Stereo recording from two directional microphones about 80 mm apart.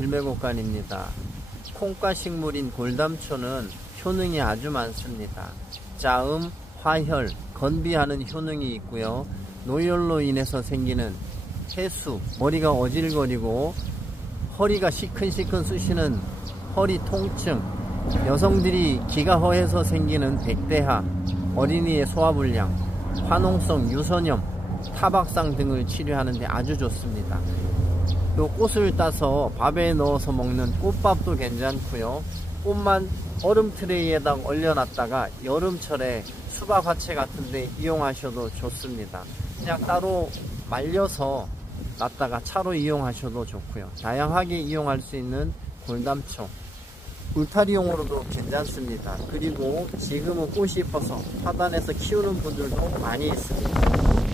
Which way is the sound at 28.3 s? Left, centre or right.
Right.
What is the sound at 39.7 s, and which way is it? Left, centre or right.
Speech, centre.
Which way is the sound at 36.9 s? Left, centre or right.
Right.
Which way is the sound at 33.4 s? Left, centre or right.
Right.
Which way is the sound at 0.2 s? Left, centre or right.
Right.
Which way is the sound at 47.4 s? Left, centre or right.
Right.